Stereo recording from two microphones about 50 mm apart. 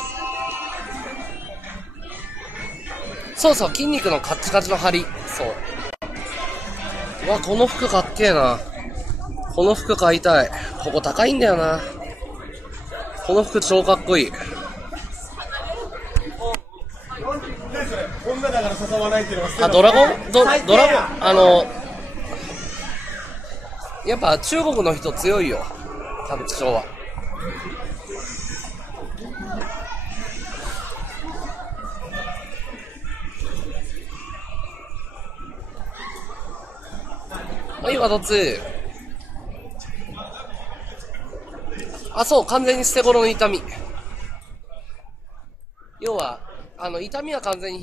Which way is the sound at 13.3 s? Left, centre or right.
Centre.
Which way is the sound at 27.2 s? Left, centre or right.
Right.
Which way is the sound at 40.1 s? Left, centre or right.
Right.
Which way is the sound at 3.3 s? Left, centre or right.
Centre.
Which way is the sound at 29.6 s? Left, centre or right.
Right.